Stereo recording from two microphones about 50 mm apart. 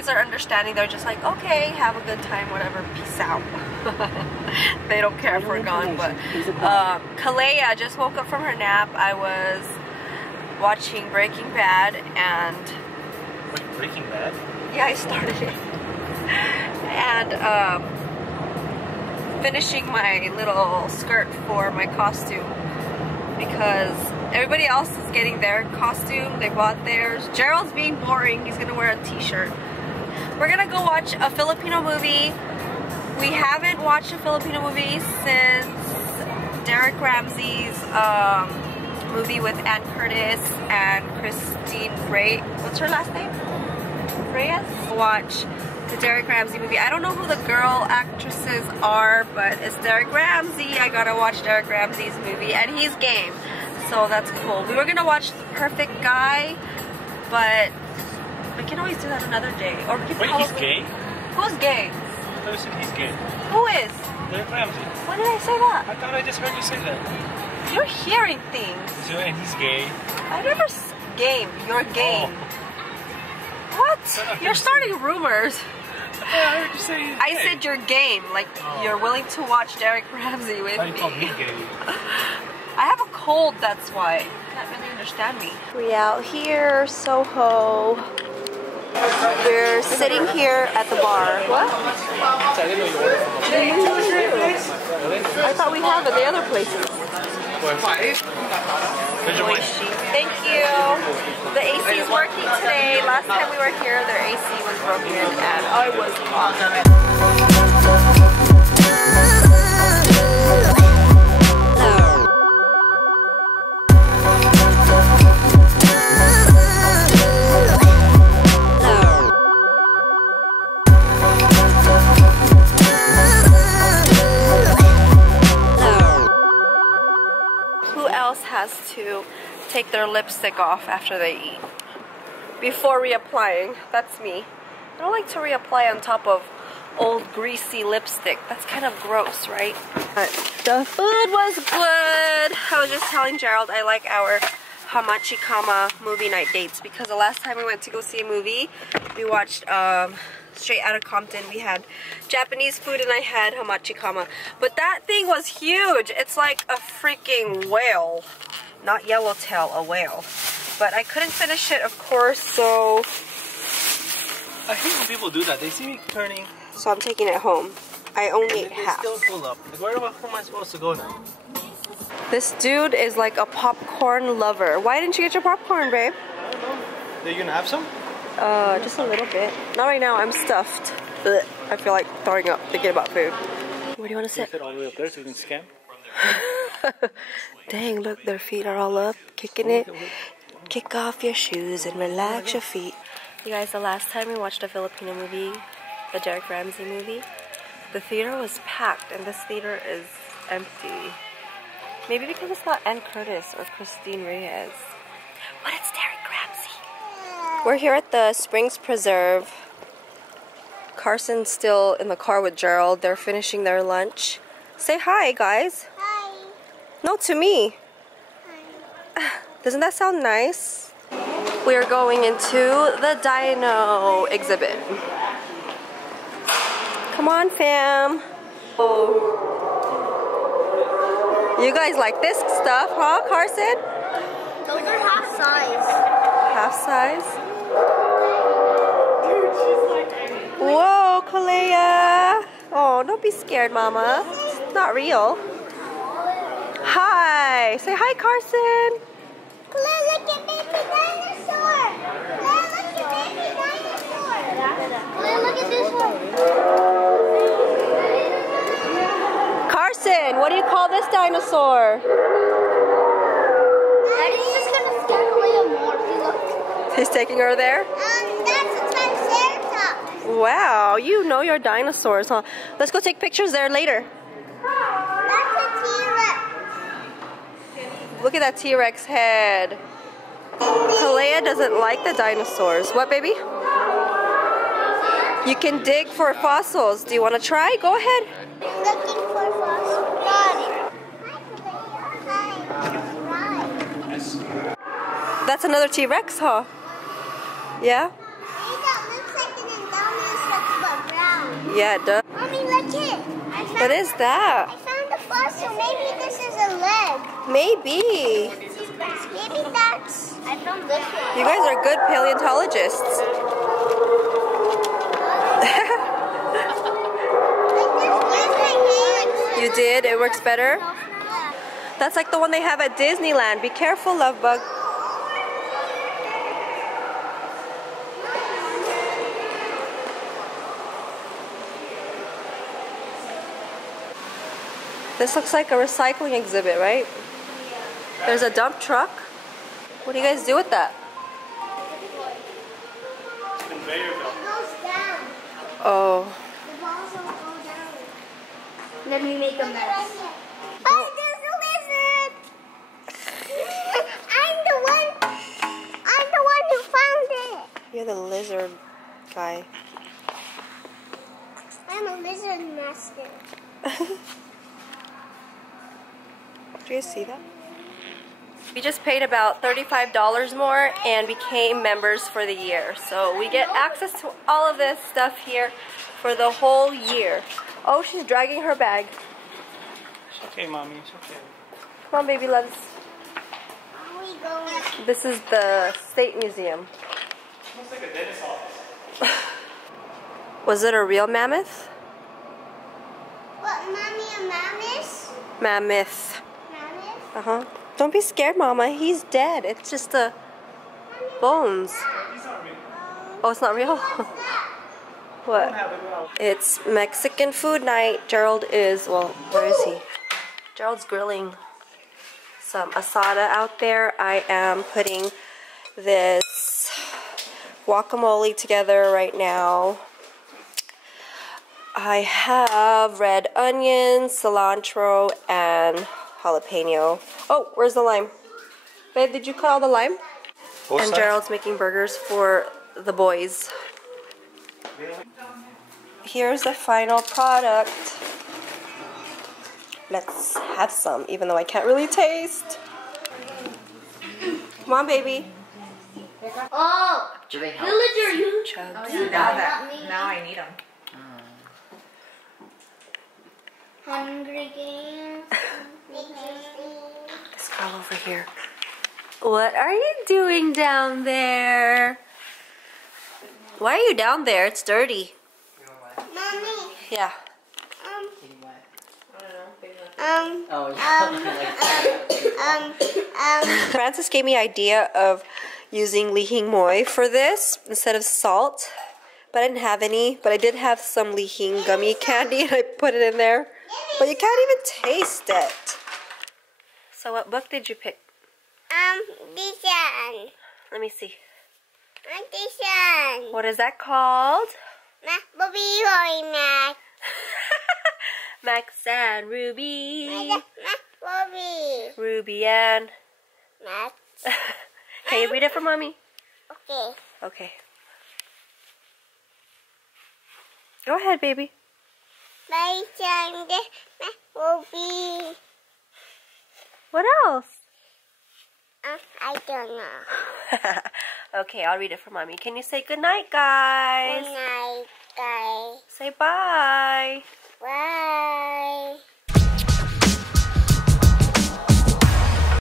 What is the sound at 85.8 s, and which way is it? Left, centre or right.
Speech, centre.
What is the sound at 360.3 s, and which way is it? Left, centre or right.
Whispering, left.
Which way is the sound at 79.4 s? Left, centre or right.
Centre.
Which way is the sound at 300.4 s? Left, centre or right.
Right.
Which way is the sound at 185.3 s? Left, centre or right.
Left.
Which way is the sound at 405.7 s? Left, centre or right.
Centre.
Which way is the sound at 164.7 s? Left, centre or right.
Left.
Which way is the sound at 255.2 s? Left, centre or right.
Centre.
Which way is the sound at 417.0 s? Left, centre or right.
Centre.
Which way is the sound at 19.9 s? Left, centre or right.
Centre.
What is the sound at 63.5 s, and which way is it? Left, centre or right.
Speech, left.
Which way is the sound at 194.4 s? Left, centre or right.
Centre.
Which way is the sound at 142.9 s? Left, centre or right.
Centre.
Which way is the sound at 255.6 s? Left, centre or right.
Centre.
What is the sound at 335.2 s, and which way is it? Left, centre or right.
Speech, centre.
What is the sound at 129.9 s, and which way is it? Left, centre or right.
A woman's voice, centre.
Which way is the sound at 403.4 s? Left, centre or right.
Centre.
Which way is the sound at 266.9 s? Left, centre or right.
Centre.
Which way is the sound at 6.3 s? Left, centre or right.
Centre.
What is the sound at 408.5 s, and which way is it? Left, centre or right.
A woman's voice, centre.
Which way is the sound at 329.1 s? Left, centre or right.
Centre.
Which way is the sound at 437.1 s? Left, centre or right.
Centre.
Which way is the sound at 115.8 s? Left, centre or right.
Centre.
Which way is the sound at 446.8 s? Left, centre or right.
Left.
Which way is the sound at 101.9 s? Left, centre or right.
Centre.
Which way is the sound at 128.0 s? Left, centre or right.
Centre.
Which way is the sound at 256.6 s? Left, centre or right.
Left.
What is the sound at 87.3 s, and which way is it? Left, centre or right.
Speech, centre.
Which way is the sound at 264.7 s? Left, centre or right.
Right.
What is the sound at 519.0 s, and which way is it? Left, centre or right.
A child's voice, left.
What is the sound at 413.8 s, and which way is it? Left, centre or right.
A woman's voice, centre.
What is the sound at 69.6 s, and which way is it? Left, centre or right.
Speech, centre.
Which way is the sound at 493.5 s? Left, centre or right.
Left.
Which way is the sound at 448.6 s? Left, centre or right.
Centre.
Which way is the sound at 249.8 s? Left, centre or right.
Left.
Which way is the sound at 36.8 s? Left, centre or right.
Centre.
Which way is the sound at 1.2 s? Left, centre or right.
Centre.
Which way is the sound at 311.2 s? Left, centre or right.
Centre.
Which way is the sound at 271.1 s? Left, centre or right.
Left.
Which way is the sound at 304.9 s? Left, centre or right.
Right.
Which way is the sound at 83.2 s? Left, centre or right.
Centre.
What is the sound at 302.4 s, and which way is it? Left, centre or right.
Children playing, centre.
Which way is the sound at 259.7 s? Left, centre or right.
Centre.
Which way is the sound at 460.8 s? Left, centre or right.
Centre.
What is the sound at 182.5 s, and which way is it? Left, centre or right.
Speech, left.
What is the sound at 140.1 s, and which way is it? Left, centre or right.
Speech, centre.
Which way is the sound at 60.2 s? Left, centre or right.
Right.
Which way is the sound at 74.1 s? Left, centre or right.
Left.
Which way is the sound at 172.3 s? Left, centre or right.
Centre.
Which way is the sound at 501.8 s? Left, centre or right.
Left.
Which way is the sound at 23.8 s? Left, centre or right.
Centre.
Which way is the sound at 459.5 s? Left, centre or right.
Left.